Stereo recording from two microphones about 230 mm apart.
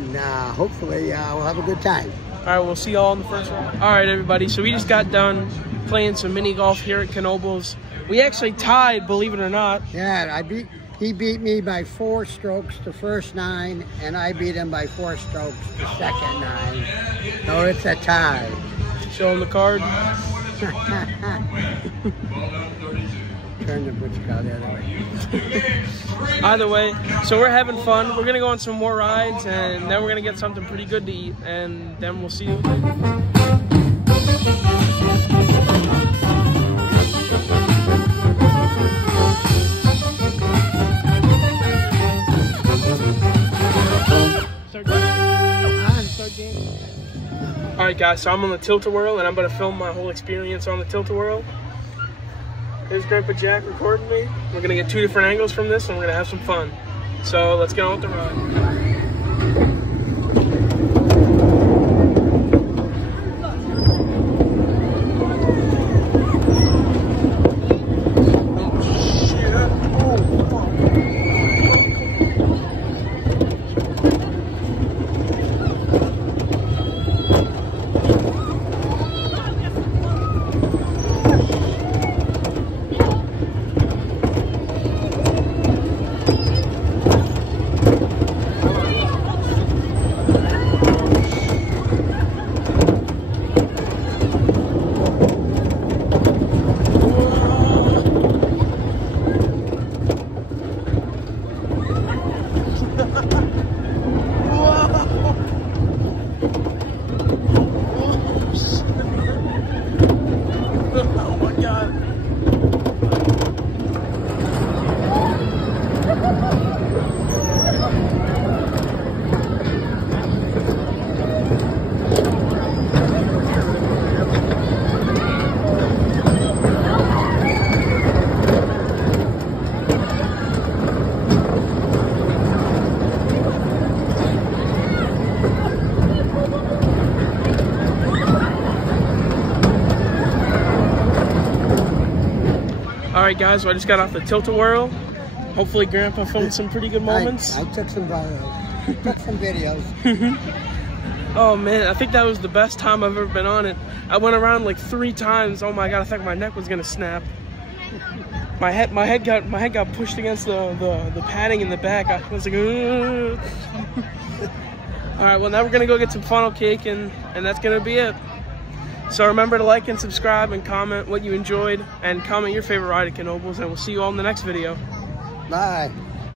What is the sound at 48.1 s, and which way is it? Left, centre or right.
Speech, centre.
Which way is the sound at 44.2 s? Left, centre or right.
Centre.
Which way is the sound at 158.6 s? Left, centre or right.
Centre.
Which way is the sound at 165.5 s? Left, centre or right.
Centre.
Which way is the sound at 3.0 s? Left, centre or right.
Centre.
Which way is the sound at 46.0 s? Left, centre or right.
Left.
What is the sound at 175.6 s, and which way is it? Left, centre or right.
Speech, centre.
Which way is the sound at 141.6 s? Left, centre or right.
Centre.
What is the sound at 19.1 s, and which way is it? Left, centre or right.
Speech, right.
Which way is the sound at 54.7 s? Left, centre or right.
Centre.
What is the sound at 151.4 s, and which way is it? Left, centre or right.
Speech, right.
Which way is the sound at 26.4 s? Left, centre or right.
Right.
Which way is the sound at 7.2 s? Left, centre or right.
Right.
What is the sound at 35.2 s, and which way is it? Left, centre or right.
Music, left.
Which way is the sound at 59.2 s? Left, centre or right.
Centre.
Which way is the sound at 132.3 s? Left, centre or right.
Centre.